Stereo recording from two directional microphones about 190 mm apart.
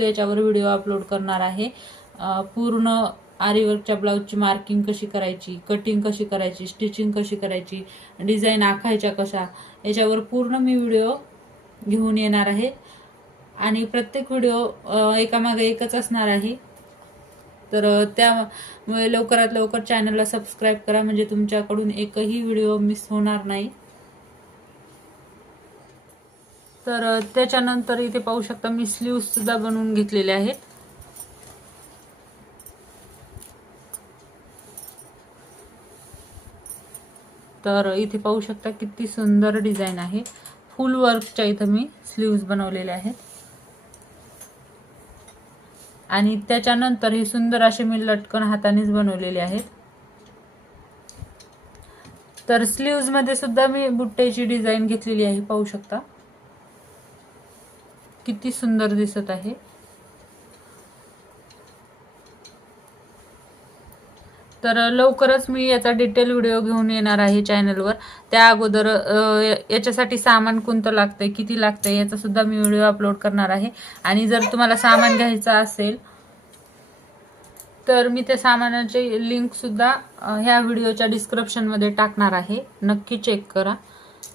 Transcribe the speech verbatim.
याच्यावर video upload करणार आहे। पूर्ण आरी वर्कच्या ब्लाउजची मार्किंग कशी करायची, कटिंग कशी करायची, स्टिचिंग कशी करायची, डिझाईन आखायच्या कशा, याच्यावर पूर्ण मी व्हिडिओ घेऊन येणार आहे आणि प्रत्येक व्हिडिओ एकामागे एकच असणार आहे। तर त्यामुळे लवकरात लवकर चॅनलला सबस्क्राईब करा, म्हणजे तुमच्याकडून एकही व्हिडिओ मिस होणार नाही। तर त्याच्यानंतर इथे पाहू शकता मी स्लीव्स सुद्धा बनवून घेतलेले आहेत। तर इथे पाहू शकता किती सुंदर डिझाईन आहे। फुल वर्कच्या इथे मी स्लीव्स बनवलेले आहेत आणि त्याच्यानंतर हे सुंदर असे मी लटकन हातानेच बनवलेले आहेत। तर स्लीव्स मध्ये सुद्धा मी बुट्ट्याची डिझाईन घेतलेली आहे, पाहू शकता किती सुंदर दिसत आहे। तर लवकरच मी याचा डिटेल व्हिडिओ घेऊन येणार आहे चॅनलवर। त्या अगोदर याच्यासाठी सामान कोणतं लागतंय, किती लागतंय, याचा सुद्धा मी व्हिडिओ अपलोड करणार आहे। आणि जर तुम्हाला सामान घ्यायचं असेल तर मी त्या सामानाची लिंक सुद्धा ह्या व्हिडिओच्या डिस्क्रिप्शन मध्ये टाकणार आहे, नक्की चेक करा।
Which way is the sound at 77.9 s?
10° right (ahead or behind).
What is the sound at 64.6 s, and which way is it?
Speech, 5° left (ahead or behind).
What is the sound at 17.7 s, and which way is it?
Speech, 40° right (ahead or behind).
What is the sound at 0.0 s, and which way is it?
Speech, 20° right (ahead or behind).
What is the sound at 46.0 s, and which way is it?
A woman's voice, 10° left (ahead or behind).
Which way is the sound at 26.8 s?
10° right (ahead or behind).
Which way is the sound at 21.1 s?
40° right (ahead or behind).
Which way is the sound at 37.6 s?
5° right (ahead or behind).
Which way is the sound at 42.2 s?
10° right (ahead or behind).